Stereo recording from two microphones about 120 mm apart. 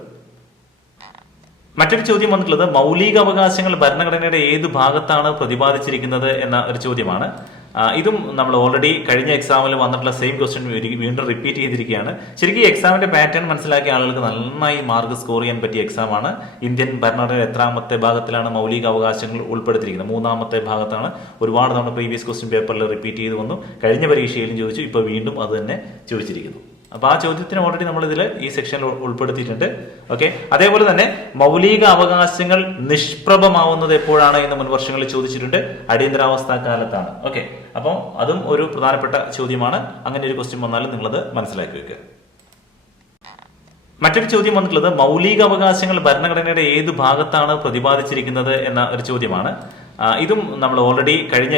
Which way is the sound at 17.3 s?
45° left (ahead or behind).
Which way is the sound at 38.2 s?
40° left (ahead or behind).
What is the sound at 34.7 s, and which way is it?
A man's voice, 45° left (ahead or behind).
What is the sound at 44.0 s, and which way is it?
A man's voice, 45° left (ahead or behind).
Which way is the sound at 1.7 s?
45° left (ahead or behind).